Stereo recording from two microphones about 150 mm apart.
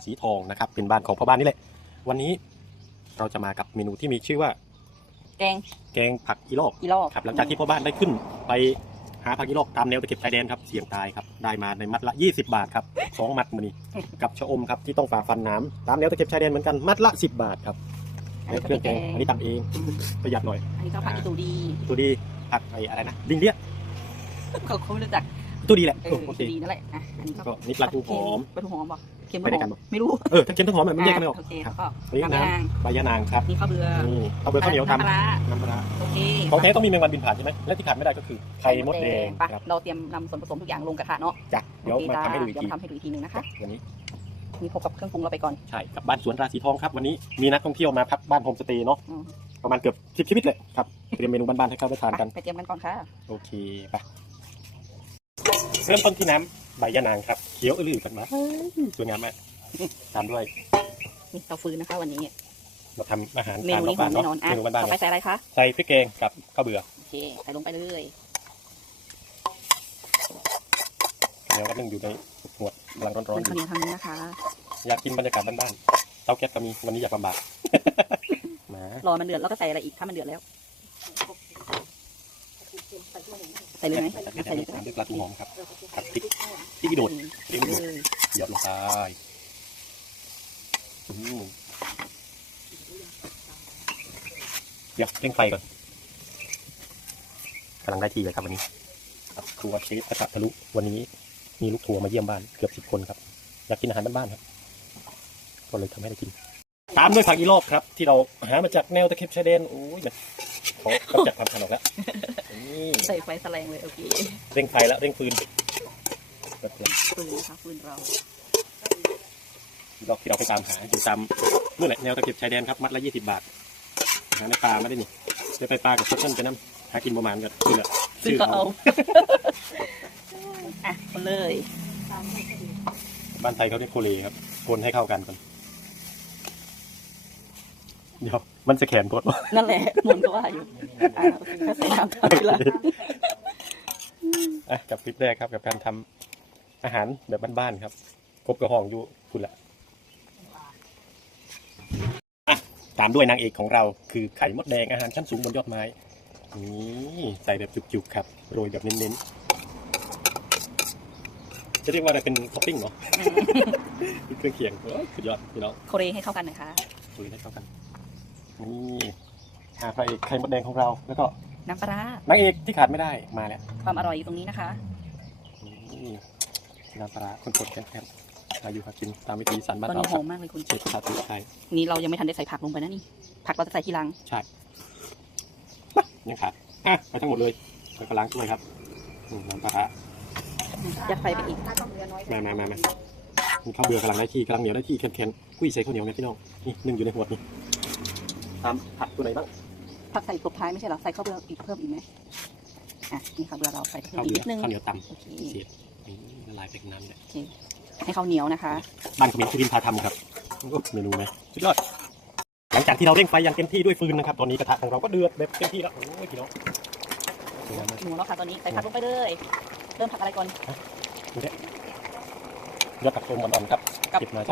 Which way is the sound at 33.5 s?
10° right (ahead or behind).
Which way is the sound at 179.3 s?
35° left (ahead or behind).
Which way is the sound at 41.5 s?
60° left (ahead or behind).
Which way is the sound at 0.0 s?
40° left (ahead or behind).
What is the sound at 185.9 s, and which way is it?
Speech, 45° left (ahead or behind).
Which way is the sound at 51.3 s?
30° left (ahead or behind).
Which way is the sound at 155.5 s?
70° left (ahead or behind).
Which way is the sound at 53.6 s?
50° left (ahead or behind).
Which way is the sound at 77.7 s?
45° left (ahead or behind).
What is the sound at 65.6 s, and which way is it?
Speech, 60° left (ahead or behind).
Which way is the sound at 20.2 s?
10° left (ahead or behind).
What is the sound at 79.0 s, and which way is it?
Speech, 15° right (ahead or behind).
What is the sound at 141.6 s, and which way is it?
Speech, 20° right (ahead or behind).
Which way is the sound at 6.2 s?
15° left (ahead or behind).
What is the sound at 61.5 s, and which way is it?
Speech, centre (ahead or behind).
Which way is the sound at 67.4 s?
25° right (ahead or behind).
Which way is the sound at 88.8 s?
65° left (ahead or behind).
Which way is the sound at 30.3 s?
30° left (ahead or behind).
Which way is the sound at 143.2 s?
20° right (ahead or behind).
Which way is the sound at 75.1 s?
45° left (ahead or behind).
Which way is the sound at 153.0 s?
55° left (ahead or behind).